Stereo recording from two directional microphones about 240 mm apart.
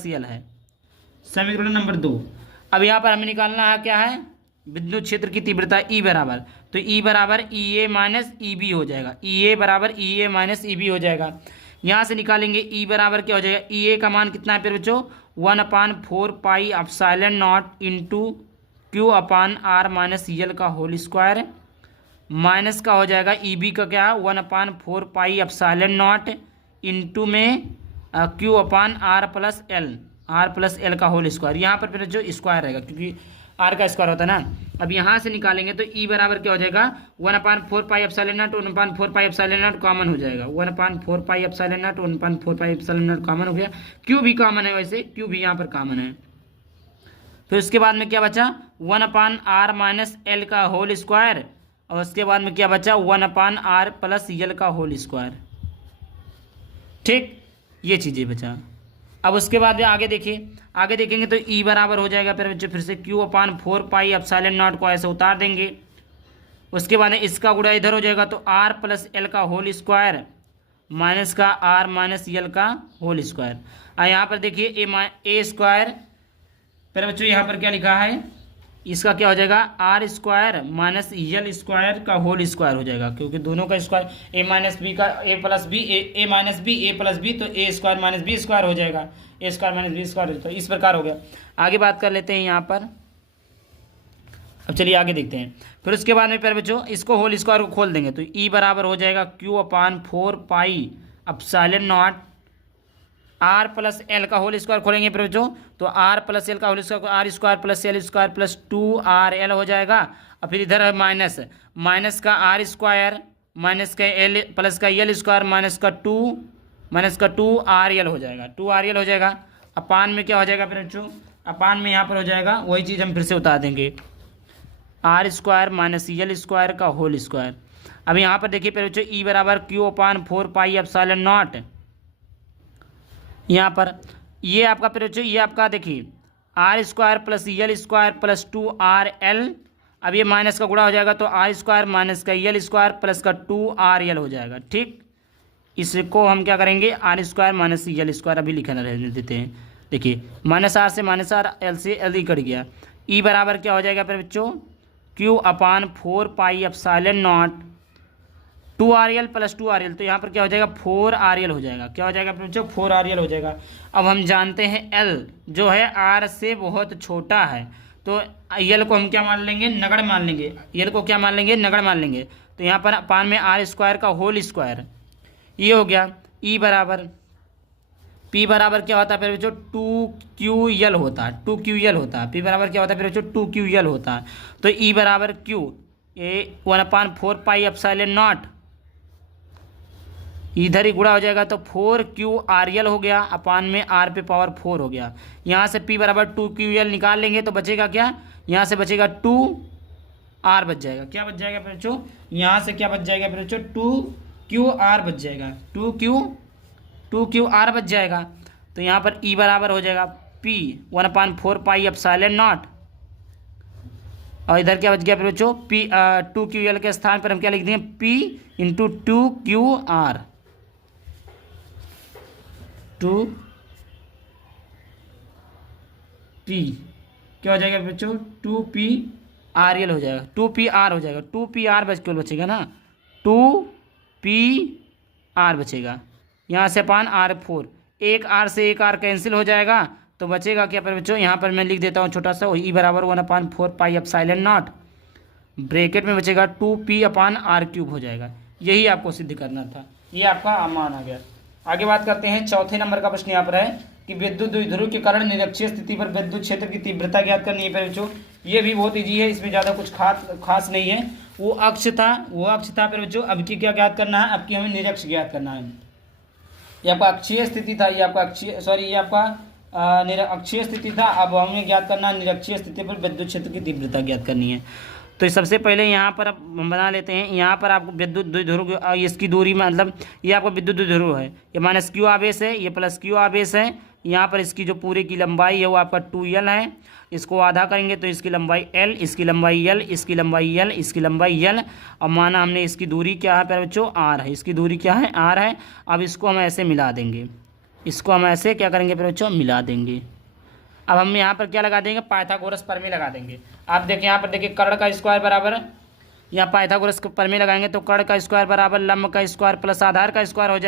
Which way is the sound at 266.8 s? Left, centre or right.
Centre.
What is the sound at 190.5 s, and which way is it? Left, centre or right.
Speech, right.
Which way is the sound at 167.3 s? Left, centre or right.
Right.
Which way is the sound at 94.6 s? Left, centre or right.
Right.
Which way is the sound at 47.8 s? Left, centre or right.
Right.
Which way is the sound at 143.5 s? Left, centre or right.
Right.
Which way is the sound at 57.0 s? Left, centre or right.
Right.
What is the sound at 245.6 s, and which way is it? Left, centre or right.
Speech, right.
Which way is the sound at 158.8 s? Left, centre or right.
Right.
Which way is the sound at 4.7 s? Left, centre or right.
Right.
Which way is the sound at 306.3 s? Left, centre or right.
Right.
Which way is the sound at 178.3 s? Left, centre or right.
Right.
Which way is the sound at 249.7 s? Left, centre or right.
Right.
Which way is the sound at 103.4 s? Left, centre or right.
Right.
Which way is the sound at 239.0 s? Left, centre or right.
Right.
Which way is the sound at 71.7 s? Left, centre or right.
Right.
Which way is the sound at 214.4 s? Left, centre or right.
Right.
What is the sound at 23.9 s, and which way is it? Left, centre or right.
Speech, right.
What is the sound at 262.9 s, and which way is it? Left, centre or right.
Speech, right.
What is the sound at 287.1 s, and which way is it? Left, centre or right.
Speech, right.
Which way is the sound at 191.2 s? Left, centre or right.
Right.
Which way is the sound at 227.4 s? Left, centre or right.
Right.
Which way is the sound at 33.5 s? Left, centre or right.
Right.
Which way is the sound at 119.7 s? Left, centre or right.
Right.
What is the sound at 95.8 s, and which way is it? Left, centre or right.
Speech, right.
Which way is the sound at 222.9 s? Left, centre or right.
Right.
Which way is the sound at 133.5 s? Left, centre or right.
Right.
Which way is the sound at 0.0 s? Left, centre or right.
Right.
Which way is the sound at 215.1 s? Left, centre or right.
Right.